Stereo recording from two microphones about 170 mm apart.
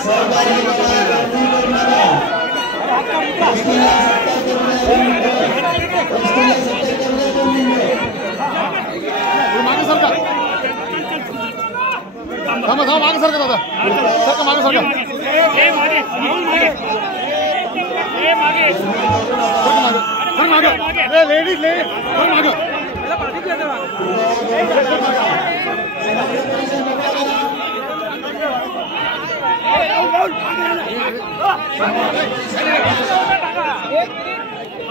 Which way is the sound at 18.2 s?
40° right (ahead or behind).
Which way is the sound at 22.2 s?
40° left (ahead or behind).